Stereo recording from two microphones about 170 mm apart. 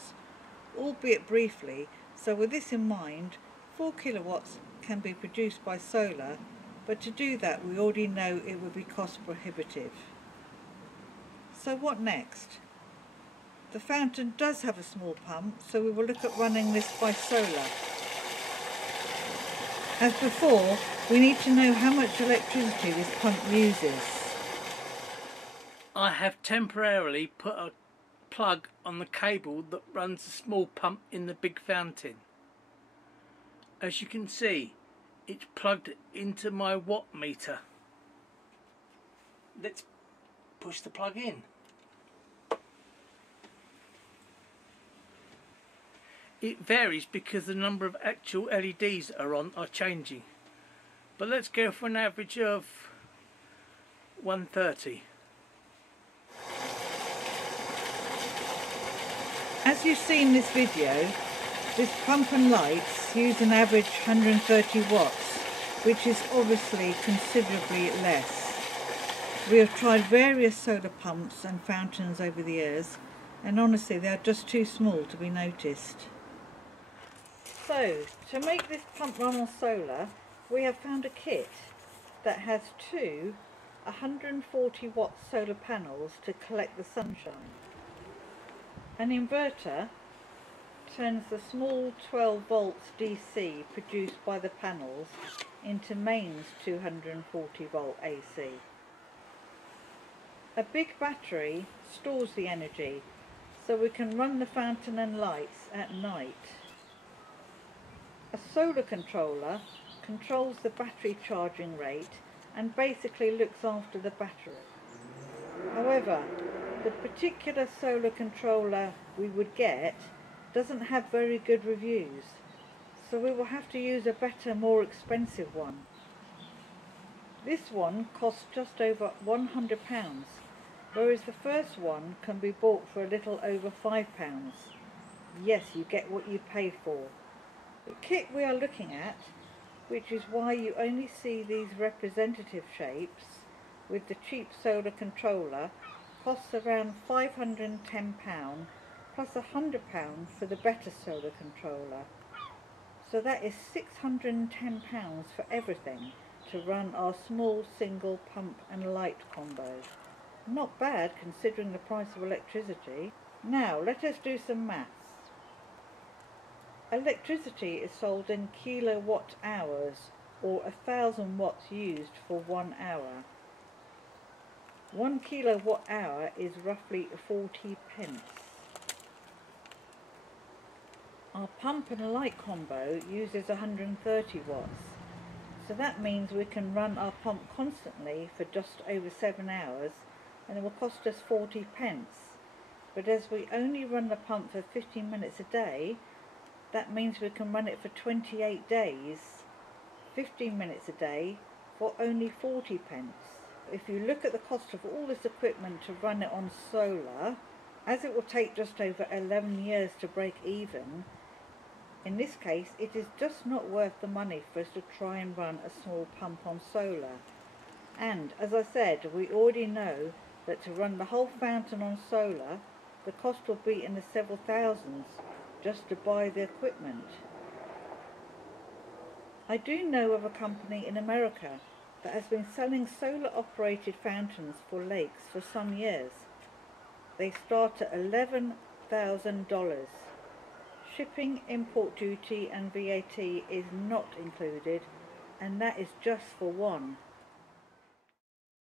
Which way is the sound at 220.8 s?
5° right (ahead or behind).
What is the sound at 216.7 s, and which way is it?
Speech, 10° right (ahead or behind).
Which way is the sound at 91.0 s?
5° right (ahead or behind).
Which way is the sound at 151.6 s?
20° right (ahead or behind).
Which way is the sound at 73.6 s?
35° right (ahead or behind).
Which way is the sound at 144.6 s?
5° right (ahead or behind).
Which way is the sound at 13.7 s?
35° right (ahead or behind).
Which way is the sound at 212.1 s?
5° right (ahead or behind).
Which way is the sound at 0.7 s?
35° right (ahead or behind).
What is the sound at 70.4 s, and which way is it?
Speech, 35° right (ahead or behind).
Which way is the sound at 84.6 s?
10° right (ahead or behind).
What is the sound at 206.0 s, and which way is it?
Speech, 5° right (ahead or behind).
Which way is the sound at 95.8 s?
5° right (ahead or behind).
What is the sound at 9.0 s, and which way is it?
Speech, 15° right (ahead or behind).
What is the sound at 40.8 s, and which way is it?
Speech, centre (ahead or behind).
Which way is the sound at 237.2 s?
10° right (ahead or behind).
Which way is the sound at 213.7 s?
10° right (ahead or behind).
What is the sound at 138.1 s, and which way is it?
Speech, 10° right (ahead or behind).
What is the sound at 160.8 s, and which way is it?
Speech, 10° right (ahead or behind).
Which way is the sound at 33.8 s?
10° left (ahead or behind).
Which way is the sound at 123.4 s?
10° right (ahead or behind).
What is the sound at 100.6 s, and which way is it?
Speech, 10° right (ahead or behind).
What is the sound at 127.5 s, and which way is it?
Speech, 5° right (ahead or behind).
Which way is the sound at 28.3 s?
5° left (ahead or behind).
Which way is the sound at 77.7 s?
5° right (ahead or behind).